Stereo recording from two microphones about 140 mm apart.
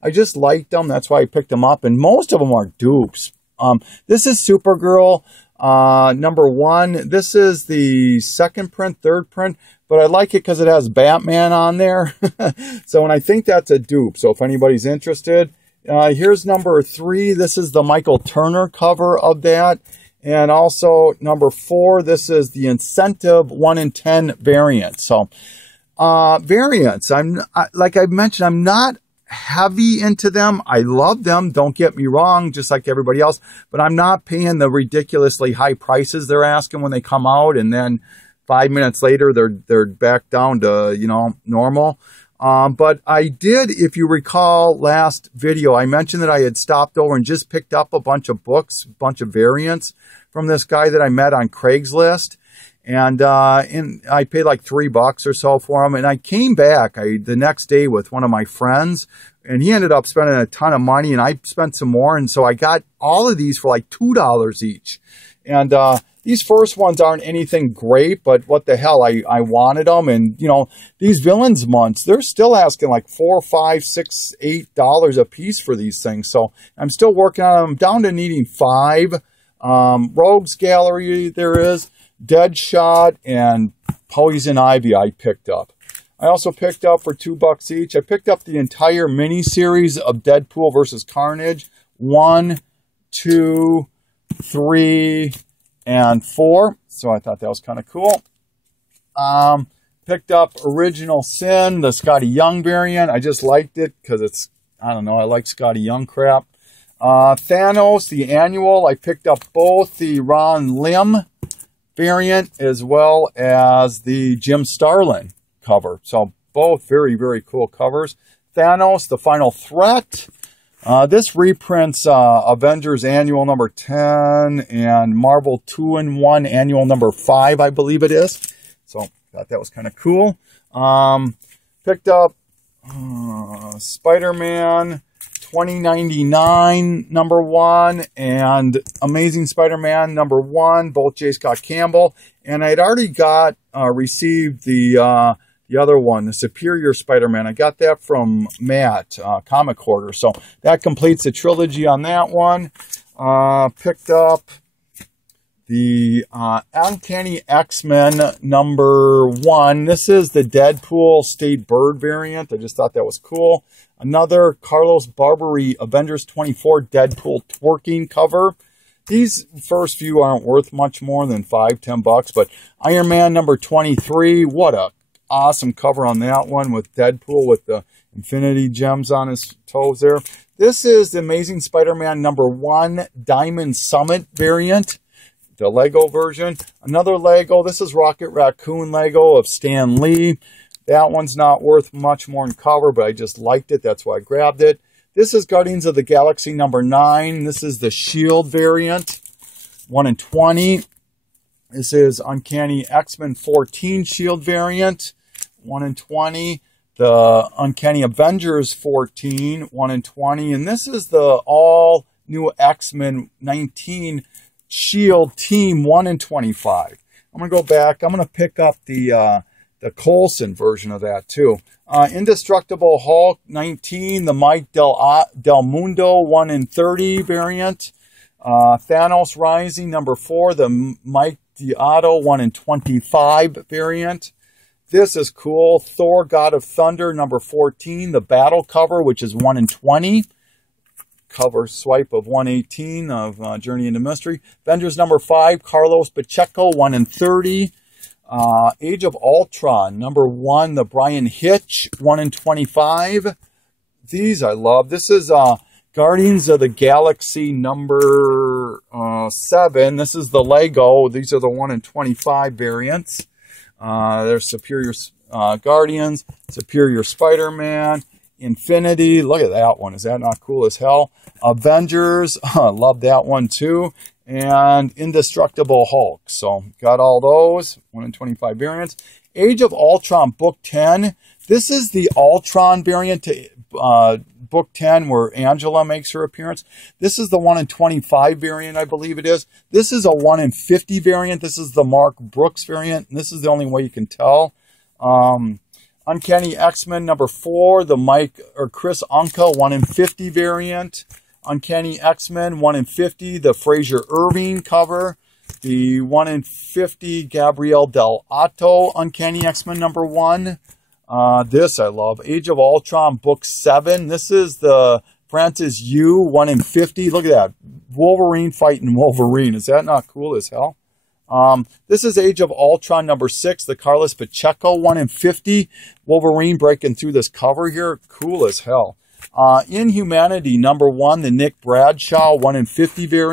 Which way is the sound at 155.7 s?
20° left (ahead or behind).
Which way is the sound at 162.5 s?
5° left (ahead or behind).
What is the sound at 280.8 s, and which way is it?
Speech, 25° left (ahead or behind).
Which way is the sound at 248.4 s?
15° left (ahead or behind).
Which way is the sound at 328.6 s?
5° left (ahead or behind).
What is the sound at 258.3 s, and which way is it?
Speech, 20° left (ahead or behind).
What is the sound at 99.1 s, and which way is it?
Speech, 15° left (ahead or behind).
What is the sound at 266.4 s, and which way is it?
Speech, 20° left (ahead or behind).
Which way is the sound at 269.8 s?
20° left (ahead or behind).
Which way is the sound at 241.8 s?
10° left (ahead or behind).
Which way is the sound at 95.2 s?
15° left (ahead or behind).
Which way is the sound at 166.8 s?
10° left (ahead or behind).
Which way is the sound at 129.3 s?
55° left (ahead or behind).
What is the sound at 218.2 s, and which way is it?
Speech, 75° left (ahead or behind).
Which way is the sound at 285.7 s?
10° left (ahead or behind).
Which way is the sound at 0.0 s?
15° left (ahead or behind).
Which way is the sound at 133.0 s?
Centre (ahead or behind).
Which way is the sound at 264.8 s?
Centre (ahead or behind).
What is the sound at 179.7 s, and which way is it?
Speech, 20° left (ahead or behind).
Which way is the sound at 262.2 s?
20° left (ahead or behind).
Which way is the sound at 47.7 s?
15° left (ahead or behind).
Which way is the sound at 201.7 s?
Centre (ahead or behind).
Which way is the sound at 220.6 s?
20° left (ahead or behind).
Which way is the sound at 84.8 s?
5° left (ahead or behind).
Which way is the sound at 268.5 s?
25° left (ahead or behind).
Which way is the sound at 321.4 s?
10° left (ahead or behind).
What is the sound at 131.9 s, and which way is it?
Speech, 25° left (ahead or behind).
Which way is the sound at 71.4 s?
10° left (ahead or behind).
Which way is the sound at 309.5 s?
20° left (ahead or behind).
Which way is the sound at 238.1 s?
15° left (ahead or behind).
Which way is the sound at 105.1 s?
45° left (ahead or behind).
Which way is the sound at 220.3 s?
35° left (ahead or behind).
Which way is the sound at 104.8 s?
35° left (ahead or behind).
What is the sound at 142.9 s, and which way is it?
Speech, 15° left (ahead or behind).